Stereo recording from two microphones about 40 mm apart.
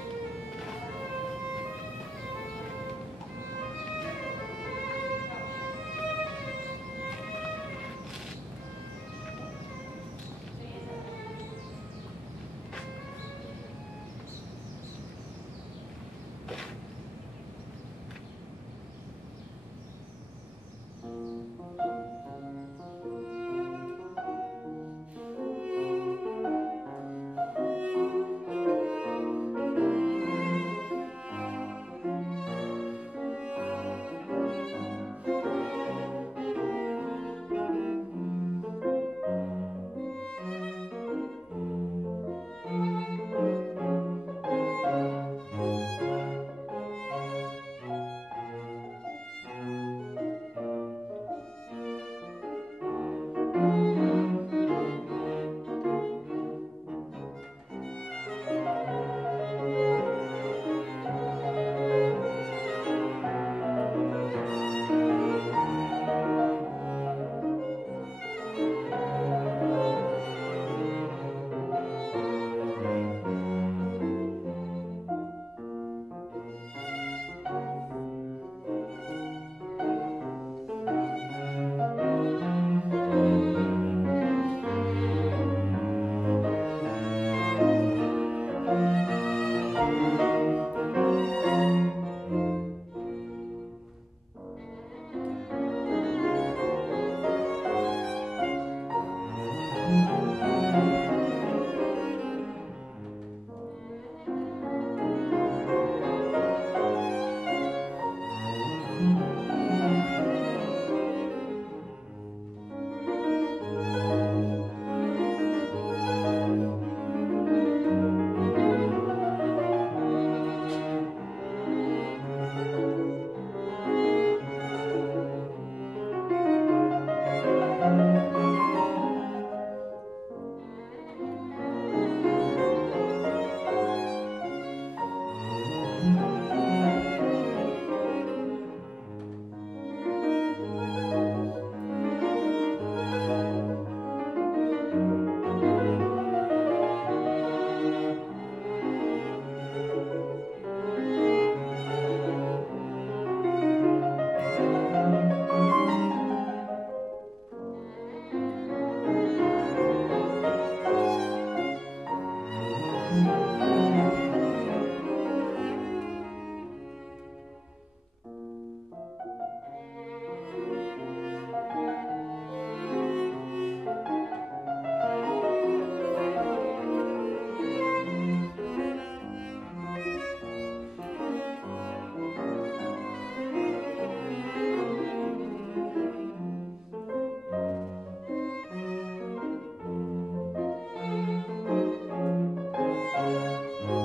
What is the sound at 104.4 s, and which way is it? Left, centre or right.
Music, centre.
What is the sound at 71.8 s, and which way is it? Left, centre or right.
Violin, centre.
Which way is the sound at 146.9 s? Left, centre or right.
Centre.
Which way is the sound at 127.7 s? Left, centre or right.
Right.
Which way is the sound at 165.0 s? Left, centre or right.
Right.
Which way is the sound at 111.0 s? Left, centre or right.
Centre.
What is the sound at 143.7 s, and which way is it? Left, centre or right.
Cello, right.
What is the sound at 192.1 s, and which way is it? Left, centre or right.
Music, right.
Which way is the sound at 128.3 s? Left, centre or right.
Centre.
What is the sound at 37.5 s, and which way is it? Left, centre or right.
Cello, right.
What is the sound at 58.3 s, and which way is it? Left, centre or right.
Music, centre.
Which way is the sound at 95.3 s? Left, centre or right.
Centre.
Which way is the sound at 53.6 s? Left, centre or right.
Centre.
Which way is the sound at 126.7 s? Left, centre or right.
Right.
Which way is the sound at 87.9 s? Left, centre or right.
Right.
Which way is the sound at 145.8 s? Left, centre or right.
Right.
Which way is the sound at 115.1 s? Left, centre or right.
Centre.